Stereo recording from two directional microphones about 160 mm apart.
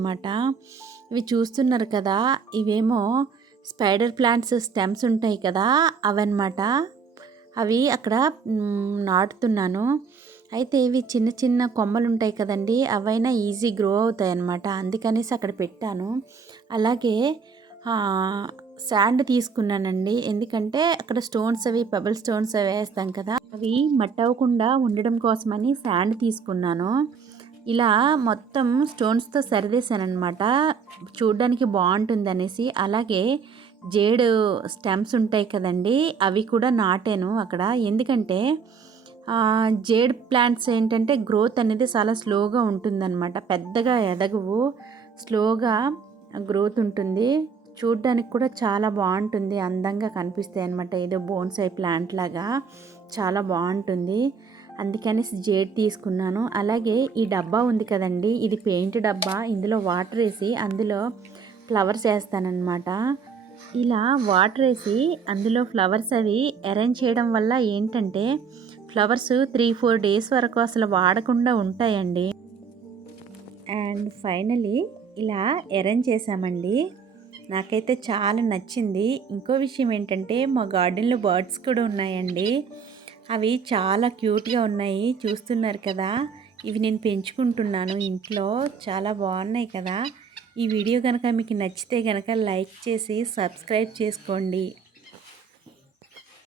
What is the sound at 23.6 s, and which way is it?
A woman's voice, 35° right (ahead or behind).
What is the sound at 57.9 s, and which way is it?
Speech, 20° right (ahead or behind).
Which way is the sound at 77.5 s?
35° right (ahead or behind).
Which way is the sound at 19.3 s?
25° right (ahead or behind).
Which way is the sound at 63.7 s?
35° right (ahead or behind).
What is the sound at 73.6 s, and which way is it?
A woman's voice, 30° right (ahead or behind).